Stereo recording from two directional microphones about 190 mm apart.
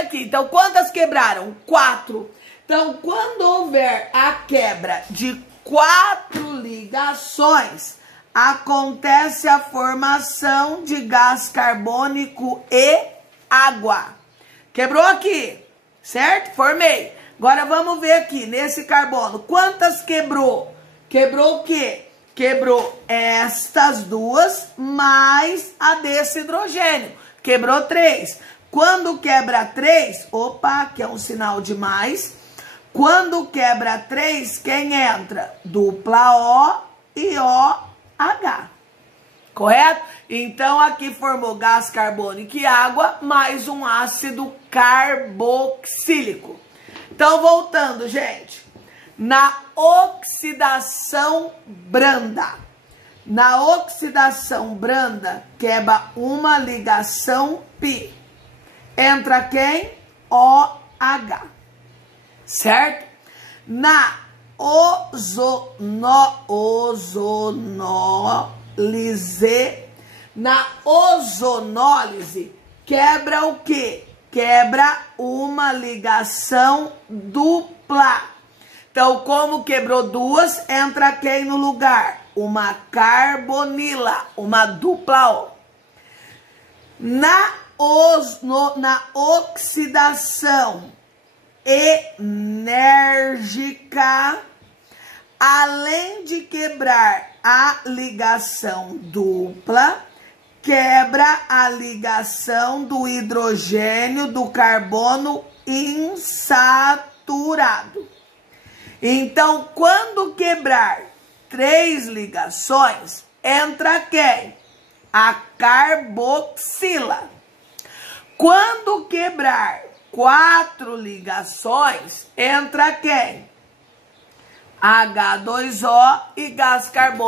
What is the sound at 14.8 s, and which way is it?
Speech, centre (ahead or behind).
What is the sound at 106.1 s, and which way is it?
Speech, 20° left (ahead or behind).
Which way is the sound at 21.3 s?
30° left (ahead or behind).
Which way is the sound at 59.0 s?
15° left (ahead or behind).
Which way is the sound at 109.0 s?
15° left (ahead or behind).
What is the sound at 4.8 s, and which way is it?
Speech, 10° left (ahead or behind).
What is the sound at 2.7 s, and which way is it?
A woman's voice, 30° left (ahead or behind).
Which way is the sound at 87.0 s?
15° left (ahead or behind).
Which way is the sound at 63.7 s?
20° left (ahead or behind).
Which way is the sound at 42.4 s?
10° left (ahead or behind).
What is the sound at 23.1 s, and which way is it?
Speech, 15° left (ahead or behind).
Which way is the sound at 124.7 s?
10° left (ahead or behind).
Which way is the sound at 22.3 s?
Centre (ahead or behind).